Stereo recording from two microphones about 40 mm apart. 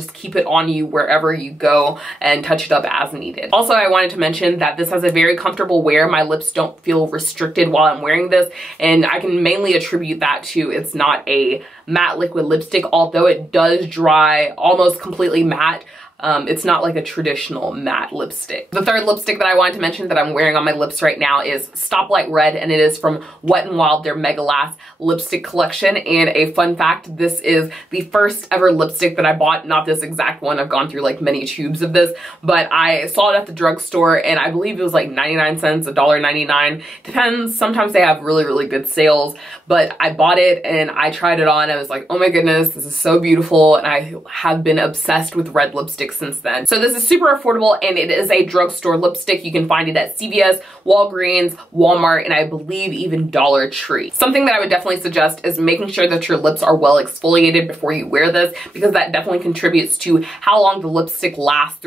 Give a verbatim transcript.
just keep it on you wherever you go and touch it up as needed. Also, I wanted to mention that this has a very comfortable wear. My lips don't feel restricted while I'm wearing this, and I can mainly attribute that to it's not a matte liquid lipstick, although it does dry almost completely matte. Um, it's not like a traditional matte lipstick. The third lipstick that I wanted to mention that I'm wearing on my lips right now is Stoplight Red, and it is from Wet n Wild, their Mega Lash lipstick collection. And a fun fact, this is the first ever lipstick that I bought, not this exact one. I've gone through like many tubes of this, but I saw it at the drugstore and I believe it was like ninety-nine cents, a dollar ninety-nine. Depends, sometimes they have really, really good sales, but I bought it and I tried it on. I was like, oh my goodness, this is so beautiful. And I have been obsessed with red lipstick since then. So this is super affordable and it is a drugstore lipstick. You can find it at C V S, Walgreens, Walmart, and I believe even Dollar Tree. Something that I would definitely suggest is making sure that your lips are well exfoliated before you wear this, because that definitely contributes to how long the lipstick lasts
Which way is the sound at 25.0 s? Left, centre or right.
Centre.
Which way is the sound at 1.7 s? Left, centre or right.
Centre.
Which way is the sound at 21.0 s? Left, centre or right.
Centre.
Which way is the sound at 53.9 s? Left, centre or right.
Centre.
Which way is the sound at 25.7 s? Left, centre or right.
Centre.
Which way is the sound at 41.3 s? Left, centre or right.
Centre.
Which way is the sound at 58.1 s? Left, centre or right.
Centre.